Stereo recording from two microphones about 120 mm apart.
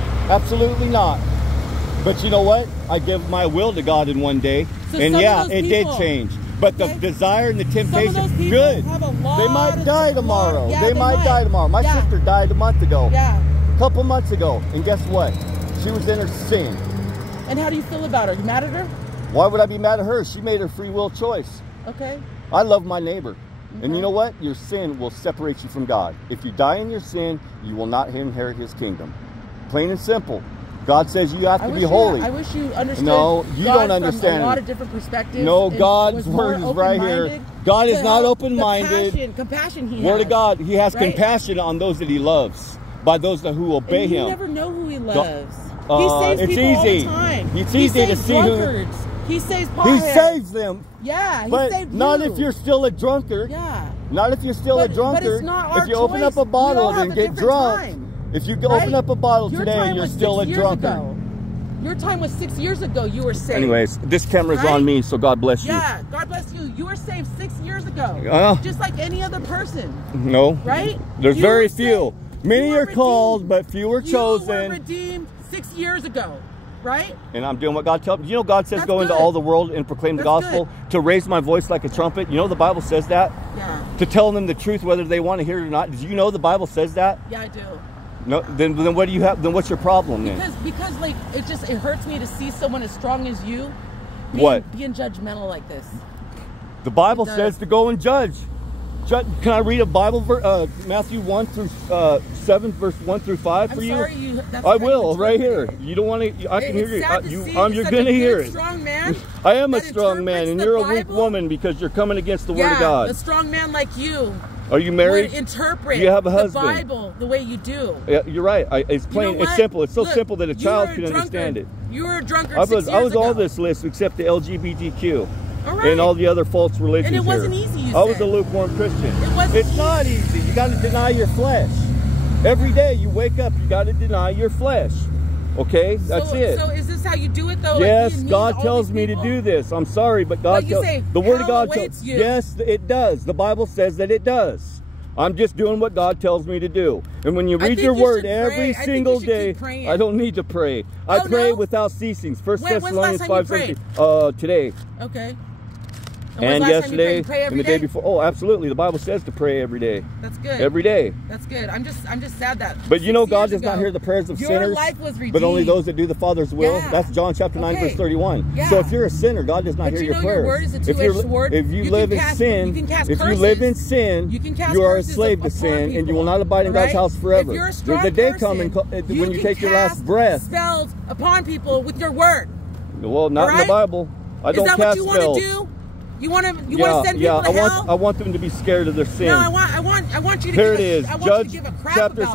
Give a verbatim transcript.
Absolutely not. But you know what? I give my will to God in one day. So and yeah, it people, did change. But okay. the desire and the temptation, good. They might die tomorrow. Yeah, they, they might, might die tomorrow. My yeah. sister died a month ago. Yeah. A couple months ago. And guess what? She was in her sin. And how do you feel about her? You mad at her? Why would I be mad at her? She made her free will choice. Okay. I love my neighbor. Okay. And you know what? Your sin will separate you from God. If you die in your sin, you will not inherit his kingdom. Plain and simple. God says you have to be holy. You, I wish you understood. No, you God don't understand. From a lot of different perspectives. No, God's word is right here. God is not open-minded. Compassion, compassion he has. Word of God, he has right? compassion on those that he loves, by those that who obey and you him. You never know who he loves. Uh, he saves it's people easy. all the time. It's he easy to see drunkards. who. He saves potheads. He saves them. Yeah, he but saved not you. if you're still a drunkard. Yeah. Not if you're still but, a drunkard. But it's not our if you choice. open up a bottle and get drunk. Time. If you right? open up a bottle Your today and you're still a drunkard. Ago. Your time was six years ago. You were saved. Anyways, this camera's right? on me, so God bless you. Yeah, God bless you. You were saved six years ago. Uh, just like any other person. No. Right? There's you very few. Saved. Many are redeemed. called, but few are chosen. You were redeemed six years ago. Right? And I'm doing what God tells me. You know, God says That's go good. into all the world and proclaim That's the gospel. Good. To raise my voice like a trumpet. You know the Bible says that? Yeah. To tell them the truth whether they want to hear it or not. Did you know the Bible says that? Yeah, I do. No, then then what do you have? Then what's your problem then? Because because like it just it hurts me to see someone as strong as you being, what being judgmental like this. The Bible says to go and judge. Judge. Can I read a Bible verse? Uh, Matthew one through uh, seven, verse one through five for I'm you. Sorry, you that's I will right here. You don't want to. I can it's hear you. I, you I'm, you're going to hear it. Strong man. I am a strong man, and you're a Bible. weak woman because you're coming against the yeah, word of God. A strong man like you. Are you married? Would interpret you have a husband. the Bible the way you do. Yeah, you're right. I, it's plain. You know it's simple. It's so Look, simple that a child can drunkard. understand it. You were a drunkard I was, six years I was ago. all this list except the L G B T Q. All right. And all the other false religions. And it wasn't here. easy, you I said. was a lukewarm Christian. It wasn't It's easy. not easy. You got to deny your flesh. Every day you wake up, you got to deny your flesh. Okay? That's so, it. So is this how you do it, though? Yes, like God tells me to do this. I'm sorry, but God tells me. The Word of God tells you. Yes, it does. The Bible says that it does. I'm just doing what God tells me to do. And when you read your you word every I single day, I don't need to pray. I oh, pray no? without ceasing. First when, Thessalonians five seventeen. Uh, today. Okay. And, and yesterday, you pray? You pray and the day? day before. Oh, absolutely. The Bible says to pray every day. That's good. Every day. That's good. I'm just, I'm just sad that. But you know, God does ago, not hear the prayers of your sinners, life was redeemed. but only those that do the Father's will. Yeah. That's John chapter nine, okay. verse thirty-one. Yeah. So if you're a sinner, God does not but hear you know your prayers. Your word is a two-edged sword. If you, you live in cast, sin, you if you live in sin, you, can cast you are a slave to sin, people, and you will not abide in right? God's house forever. If you're a strong There's a day coming you when you take your last breath. Spells upon people with your word. Well, not in the Bible. I don't cast spells. You want to you yeah, want to send people yeah, to I hell? Want, I want them to be scared of their sin. No, I want I want I want you to Here give it is. A, I want Judge you to give a crap chapter about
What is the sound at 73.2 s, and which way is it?
Speech, 55° left (ahead or behind).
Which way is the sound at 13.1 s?
50° left (ahead or behind).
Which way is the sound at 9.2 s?
55° left (ahead or behind).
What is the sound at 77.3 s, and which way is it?
Speech, 5° left (ahead or behind).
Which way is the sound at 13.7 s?
35° left (ahead or behind).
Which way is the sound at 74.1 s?
15° left (ahead or behind).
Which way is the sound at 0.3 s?
40° left (ahead or behind).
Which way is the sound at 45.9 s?
55° left (ahead or behind).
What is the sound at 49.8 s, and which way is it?
Speech, 30° left (ahead or behind).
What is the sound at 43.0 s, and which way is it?
Speech, 60° left (ahead or behind).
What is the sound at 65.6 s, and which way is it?
Speech, 15° right (ahead or behind).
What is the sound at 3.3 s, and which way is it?
Speech, 65° left (ahead or behind).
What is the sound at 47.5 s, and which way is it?
Speech, 50° left (ahead or behind).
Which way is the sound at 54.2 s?
35° left (ahead or behind).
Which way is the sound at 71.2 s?
60° left (ahead or behind).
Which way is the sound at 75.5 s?
45° left (ahead or behind).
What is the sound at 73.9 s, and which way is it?
Speech, 40° left (ahead or behind).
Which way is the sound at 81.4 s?
15° left (ahead or behind).